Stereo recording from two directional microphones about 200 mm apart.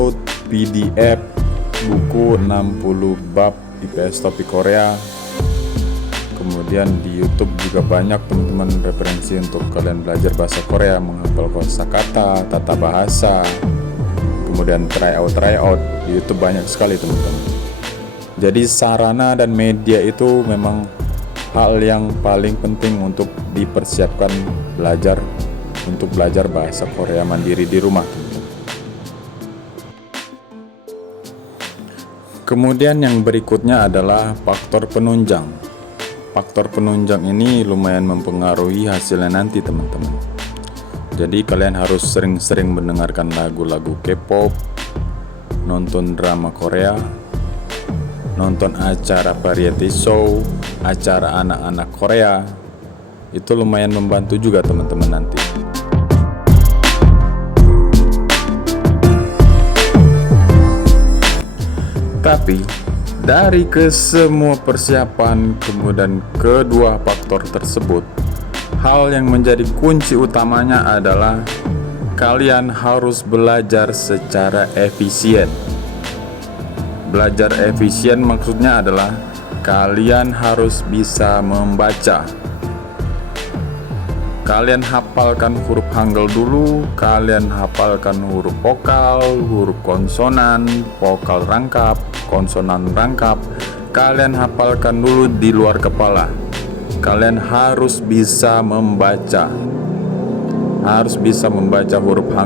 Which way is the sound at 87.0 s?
45° left (ahead or behind).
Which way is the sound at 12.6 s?
45° left (ahead or behind).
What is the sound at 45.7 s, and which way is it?
Speech, 50° left (ahead or behind).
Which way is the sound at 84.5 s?
50° left (ahead or behind).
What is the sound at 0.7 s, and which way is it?
Speech, 45° left (ahead or behind).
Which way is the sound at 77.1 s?
50° left (ahead or behind).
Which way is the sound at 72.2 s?
40° left (ahead or behind).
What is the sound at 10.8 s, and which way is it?
Speech, 45° left (ahead or behind).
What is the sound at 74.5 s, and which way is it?
Speech, 40° left (ahead or behind).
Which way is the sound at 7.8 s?
45° left (ahead or behind).